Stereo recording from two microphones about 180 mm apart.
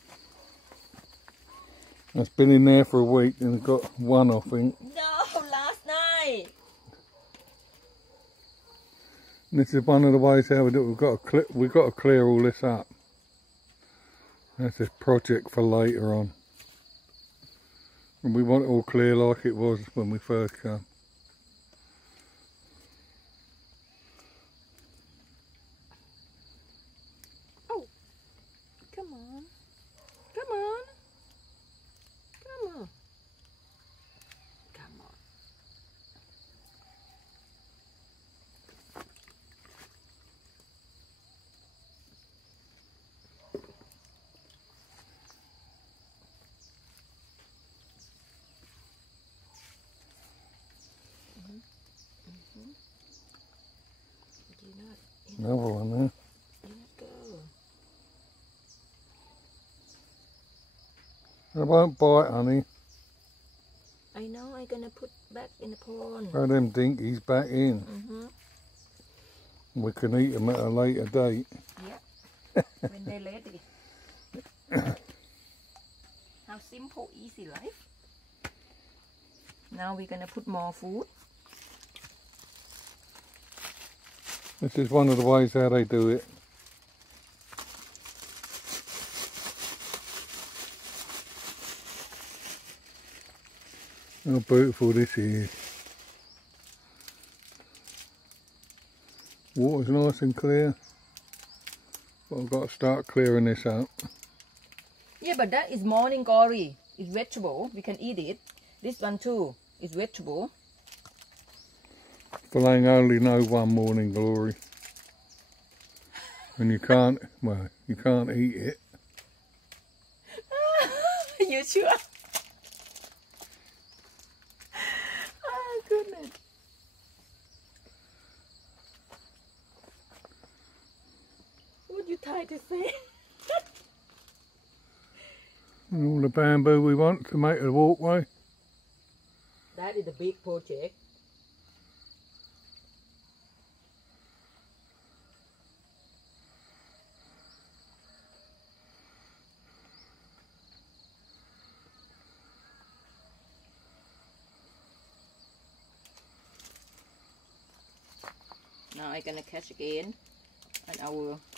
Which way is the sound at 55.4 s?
20° left (ahead or behind).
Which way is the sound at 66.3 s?
15° left (ahead or behind).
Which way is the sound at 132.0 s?
40° right (ahead or behind).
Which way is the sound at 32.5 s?
5° left (ahead or behind).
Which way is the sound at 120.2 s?
50° right (ahead or behind).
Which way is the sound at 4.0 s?
25° left (ahead or behind).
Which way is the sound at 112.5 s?
15° left (ahead or behind).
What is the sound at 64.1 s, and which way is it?
Cricket, 5° left (ahead or behind).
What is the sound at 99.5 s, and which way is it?
Speech, 20° left (ahead or behind).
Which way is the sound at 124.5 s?
15° right (ahead or behind).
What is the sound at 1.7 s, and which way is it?
Speech, 25° left (ahead or behind).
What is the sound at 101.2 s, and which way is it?
Single-lens reflex camera, 45° right (ahead or behind).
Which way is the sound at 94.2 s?
10° left (ahead or behind).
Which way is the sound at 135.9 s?
10° left (ahead or behind).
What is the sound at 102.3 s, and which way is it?
Speech, 10° left (ahead or behind).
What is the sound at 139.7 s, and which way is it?
Speech, 25° right (ahead or behind).